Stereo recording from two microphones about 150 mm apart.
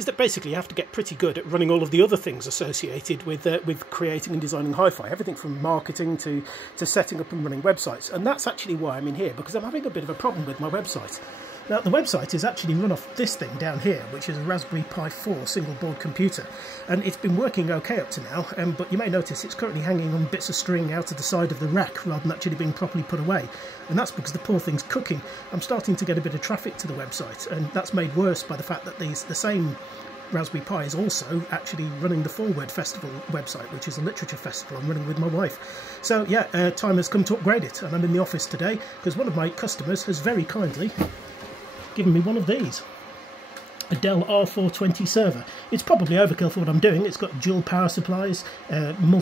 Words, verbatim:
is that basically you have to get pretty good at running all of the other things associated with uh, with creating and designing hi-fi, everything from marketing to, to setting up and running websites. And that's actually why I'm in here, because I'm having a bit of a problem with my website. Now, the website is actually run off this thing down here, which is a Raspberry Pi four single board computer, and it's been working okay up to now, um, but you may notice it's currently hanging on bits of string out of the side of the rack rather than actually being properly put away, and that's because the poor thing's cooking. I'm starting to get a bit of traffic to the website, and that's made worse by the fact that these the same Raspberry Pi is also actually running the Forward Festival website, which is a literature festival I'm running with my wife. So yeah, uh, time has come to upgrade it, and I'm in the office today because one of my customers has very kindly given me one of these, a Dell R four twenty server. It's probably overkill for what I'm doing. It's got dual power supplies, uh, multi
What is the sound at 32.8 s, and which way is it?
Speech, 20° left (ahead or behind).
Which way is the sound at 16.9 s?
20° left (ahead or behind).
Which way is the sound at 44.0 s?
40° left (ahead or behind).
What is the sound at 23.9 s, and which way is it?
Speech, 20° left (ahead or behind).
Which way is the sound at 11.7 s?
25° left (ahead or behind).